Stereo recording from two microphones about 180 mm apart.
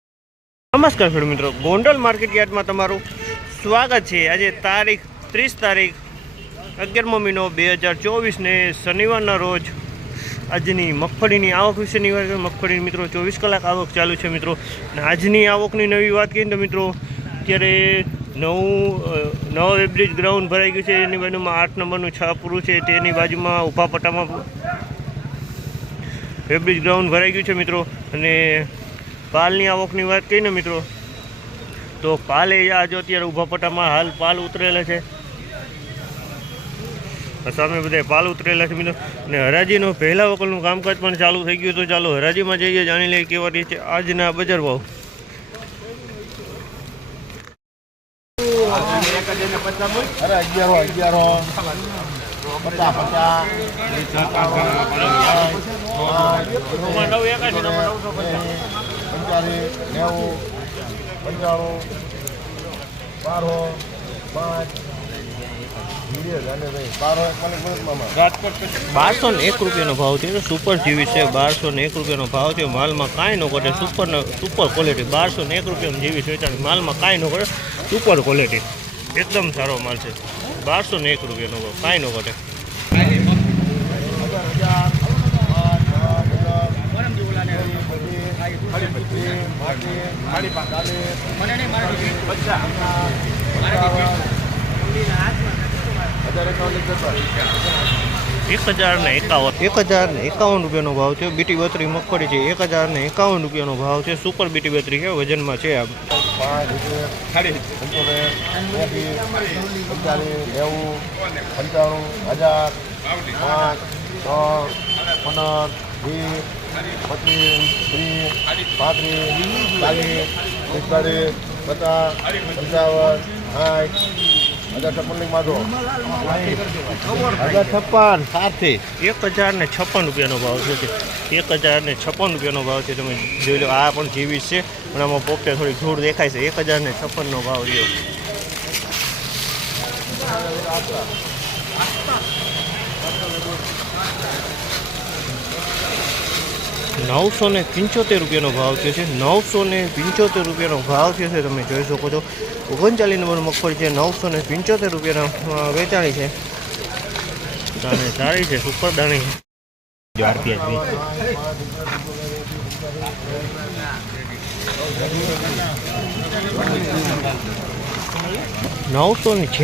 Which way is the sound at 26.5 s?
10° left (ahead or behind).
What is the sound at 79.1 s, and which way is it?
Speech, 10° left (ahead or behind).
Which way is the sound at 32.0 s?
15° left (ahead or behind).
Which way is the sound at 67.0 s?
30° left (ahead or behind).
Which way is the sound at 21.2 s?
25° left (ahead or behind).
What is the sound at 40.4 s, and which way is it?
Speech, 10° left (ahead or behind).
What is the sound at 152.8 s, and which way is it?
Speech, centre (ahead or behind).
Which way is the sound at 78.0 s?
45° left (ahead or behind).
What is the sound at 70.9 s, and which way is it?
Speech, 5° left (ahead or behind).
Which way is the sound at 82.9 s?
60° left (ahead or behind).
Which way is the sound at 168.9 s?
5° left (ahead or behind).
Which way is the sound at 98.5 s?
5° left (ahead or behind).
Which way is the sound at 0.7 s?
15° left (ahead or behind).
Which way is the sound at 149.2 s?
Centre (ahead or behind).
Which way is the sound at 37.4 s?
5° right (ahead or behind).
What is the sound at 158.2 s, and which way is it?
Speech, 5° left (ahead or behind).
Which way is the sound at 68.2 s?
65° left (ahead or behind).